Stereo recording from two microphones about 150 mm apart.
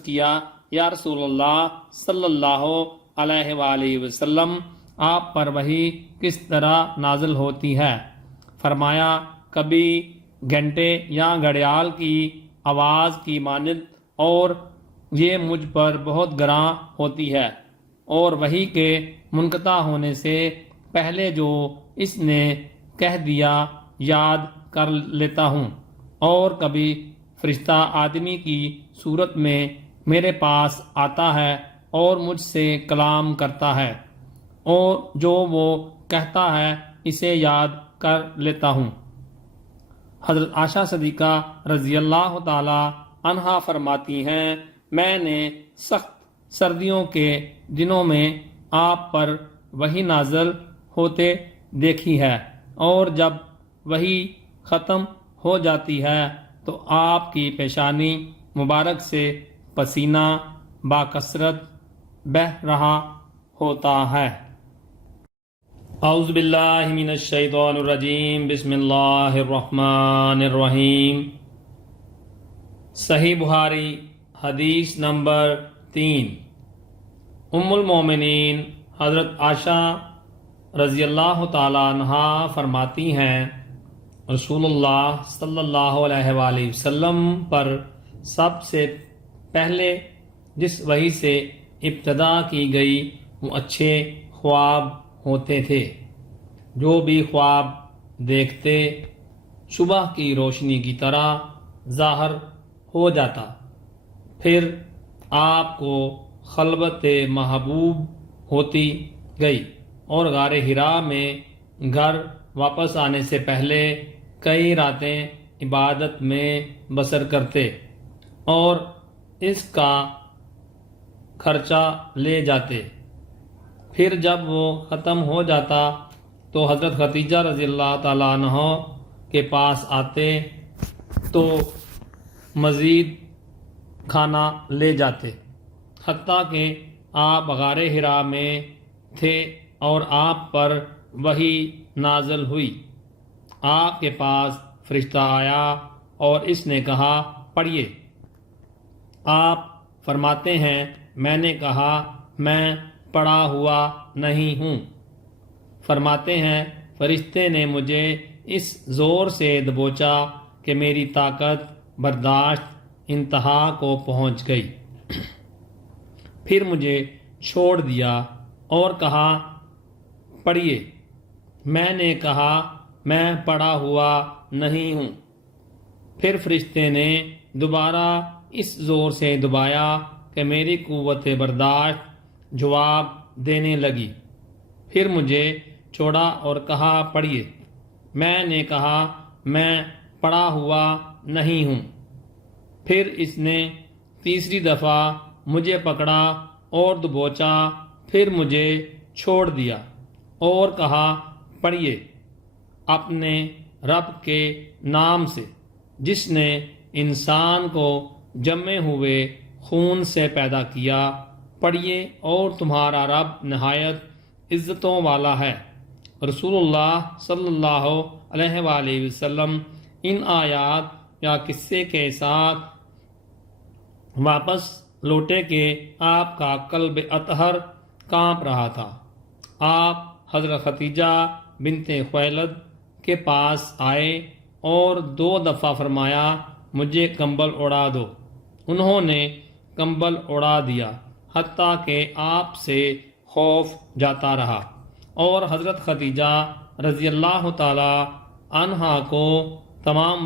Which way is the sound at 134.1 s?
30° left (ahead or behind).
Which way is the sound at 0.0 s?
35° left (ahead or behind).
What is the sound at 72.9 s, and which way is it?
Mantra, 40° left (ahead or behind).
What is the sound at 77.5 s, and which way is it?
Mantra, 35° left (ahead or behind).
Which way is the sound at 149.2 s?
35° left (ahead or behind).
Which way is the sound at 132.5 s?
35° left (ahead or behind).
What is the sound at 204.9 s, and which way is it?
Speech, 35° left (ahead or behind).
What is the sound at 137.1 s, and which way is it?
A man's voice, 35° left (ahead or behind).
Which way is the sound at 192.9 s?
35° left (ahead or behind).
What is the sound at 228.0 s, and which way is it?
Speech, 35° left (ahead or behind).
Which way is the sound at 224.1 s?
35° left (ahead or behind).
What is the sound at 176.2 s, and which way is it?
Speech, 35° left (ahead or behind).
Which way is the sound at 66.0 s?
40° left (ahead or behind).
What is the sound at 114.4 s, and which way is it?
Speech, 35° left (ahead or behind).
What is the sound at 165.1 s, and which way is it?
Cough, 30° left (ahead or behind).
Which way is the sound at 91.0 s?
35° left (ahead or behind).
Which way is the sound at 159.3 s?
35° left (ahead or behind).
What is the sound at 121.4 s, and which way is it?
Speech, 35° left (ahead or behind).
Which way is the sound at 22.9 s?
35° left (ahead or behind).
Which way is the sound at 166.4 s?
35° left (ahead or behind).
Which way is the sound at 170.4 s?
35° left (ahead or behind).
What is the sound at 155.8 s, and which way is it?
A man's voice, 35° left (ahead or behind).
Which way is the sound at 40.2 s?
30° left (ahead or behind).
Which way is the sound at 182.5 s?
35° left (ahead or behind).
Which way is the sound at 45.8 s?
35° left (ahead or behind).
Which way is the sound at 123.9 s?
40° left (ahead or behind).